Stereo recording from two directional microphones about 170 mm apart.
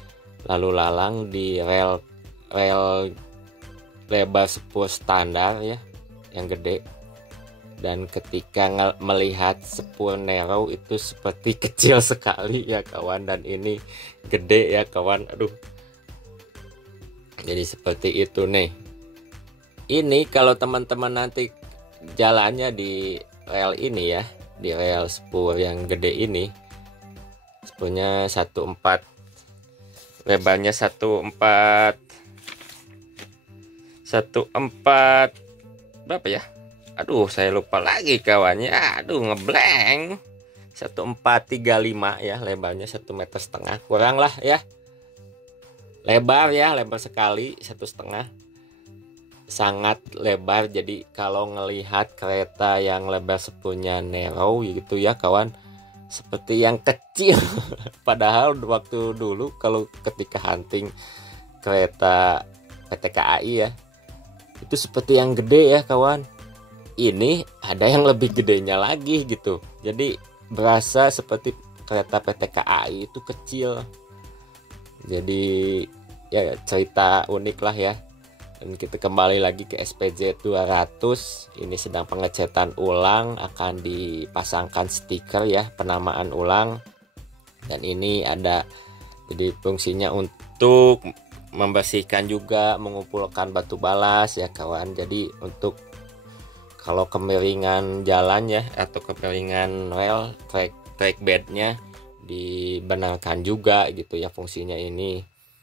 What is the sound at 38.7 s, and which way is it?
Speech, 20° right (ahead or behind).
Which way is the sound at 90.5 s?
55° right (ahead or behind).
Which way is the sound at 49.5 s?
35° right (ahead or behind).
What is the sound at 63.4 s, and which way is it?
Speech, 25° right (ahead or behind).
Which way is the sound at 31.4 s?
20° right (ahead or behind).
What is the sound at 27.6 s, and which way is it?
Speech, 35° right (ahead or behind).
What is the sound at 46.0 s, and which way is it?
Speech, 35° right (ahead or behind).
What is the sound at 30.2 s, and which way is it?
Speech, 25° right (ahead or behind).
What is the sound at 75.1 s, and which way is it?
Speech, 25° right (ahead or behind).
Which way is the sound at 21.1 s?
30° right (ahead or behind).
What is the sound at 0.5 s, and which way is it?
Speech, 35° right (ahead or behind).